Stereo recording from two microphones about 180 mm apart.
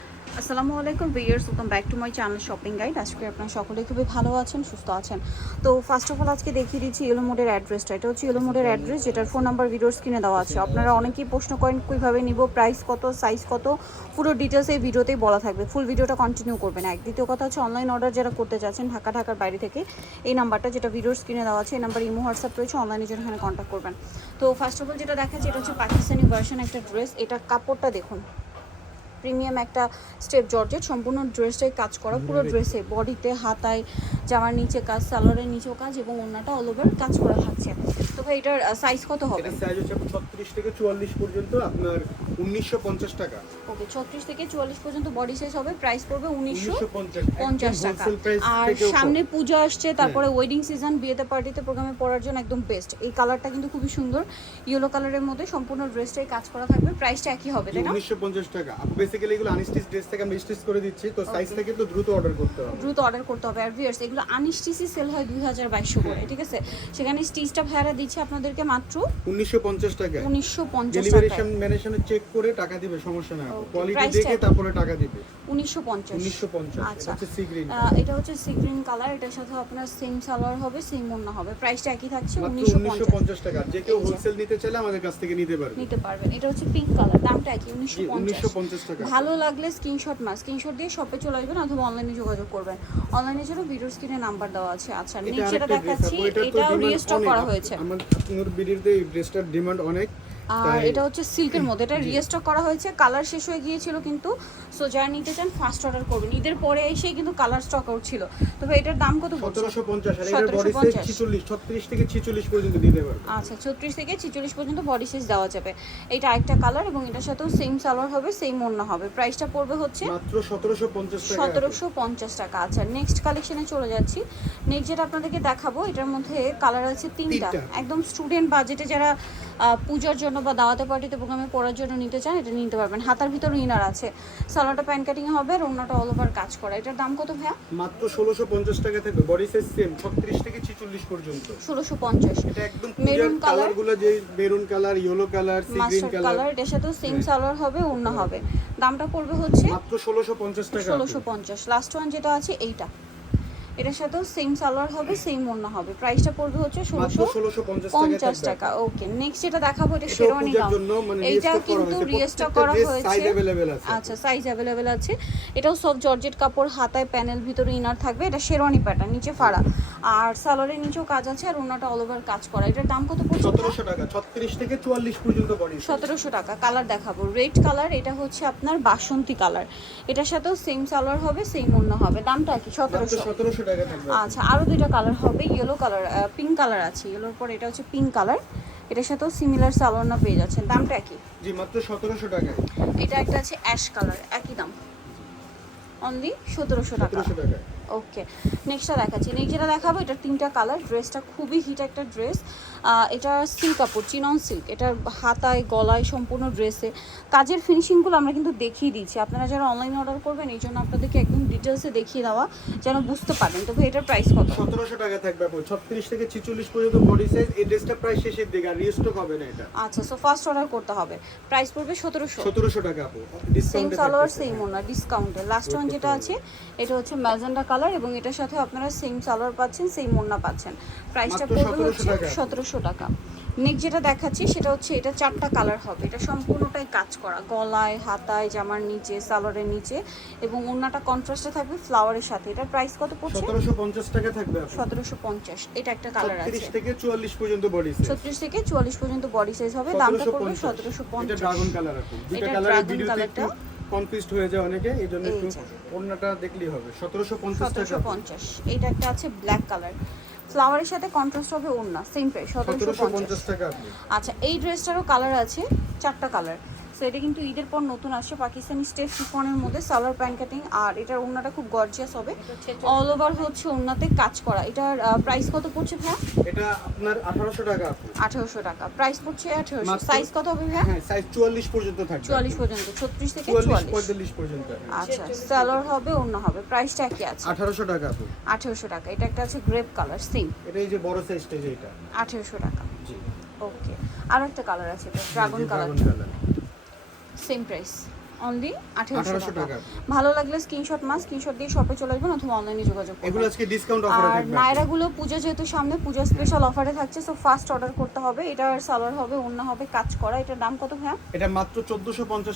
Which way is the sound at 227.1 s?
5° right (ahead or behind).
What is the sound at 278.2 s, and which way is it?
Speech, 20° right (ahead or behind).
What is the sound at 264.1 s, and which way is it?
A woman's voice, 20° right (ahead or behind).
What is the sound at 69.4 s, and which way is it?
Speech, 5° right (ahead or behind).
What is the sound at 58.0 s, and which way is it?
Speech, 5° right (ahead or behind).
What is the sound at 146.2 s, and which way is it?
A woman's voice, 20° right (ahead or behind).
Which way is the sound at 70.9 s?
Centre (ahead or behind).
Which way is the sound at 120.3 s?
Centre (ahead or behind).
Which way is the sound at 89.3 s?
25° right (ahead or behind).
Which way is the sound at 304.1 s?
20° right (ahead or behind).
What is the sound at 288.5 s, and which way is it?
A woman's voice, 15° right (ahead or behind).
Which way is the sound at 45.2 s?
20° right (ahead or behind).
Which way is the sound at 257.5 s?
20° right (ahead or behind).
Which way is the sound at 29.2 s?
15° right (ahead or behind).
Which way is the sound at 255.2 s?
20° right (ahead or behind).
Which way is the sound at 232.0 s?
20° right (ahead or behind).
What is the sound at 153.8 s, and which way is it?
A woman's voice, 20° right (ahead or behind).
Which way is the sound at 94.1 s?
15° right (ahead or behind).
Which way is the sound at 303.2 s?
5° right (ahead or behind).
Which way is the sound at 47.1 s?
20° right (ahead or behind).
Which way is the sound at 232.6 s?
Centre (ahead or behind).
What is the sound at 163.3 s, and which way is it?
Speech, 5° right (ahead or behind).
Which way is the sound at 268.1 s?
10° right (ahead or behind).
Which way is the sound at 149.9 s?
Centre (ahead or behind).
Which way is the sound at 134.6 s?
20° right (ahead or behind).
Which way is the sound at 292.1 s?
15° right (ahead or behind).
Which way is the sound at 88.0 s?
Centre (ahead or behind).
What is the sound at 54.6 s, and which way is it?
A woman's voice, 20° right (ahead or behind).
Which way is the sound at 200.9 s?
20° right (ahead or behind).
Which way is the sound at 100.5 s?
25° right (ahead or behind).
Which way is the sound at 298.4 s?
20° right (ahead or behind).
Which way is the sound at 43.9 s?
25° right (ahead or behind).